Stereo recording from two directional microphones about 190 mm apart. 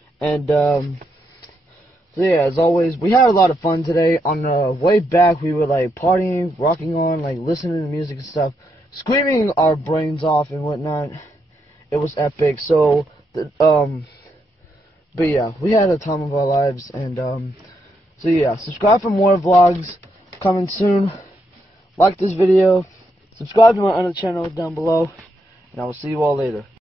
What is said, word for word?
And, um, so yeah, as always, we had a lot of fun today. On the way back, we were, like, partying, rocking on, like, listening to music and stuff, screaming our brains off and whatnot. It was epic. So, the, um, but yeah, we had a time of our lives, and, um, so yeah, subscribe for more vlogs coming soon. Like this video, subscribe to my other channel down below, and I will see you all later.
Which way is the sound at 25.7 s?
Centre (ahead or behind).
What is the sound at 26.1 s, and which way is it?
Speech, 15° right (ahead or behind).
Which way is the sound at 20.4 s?
30° left (ahead or behind).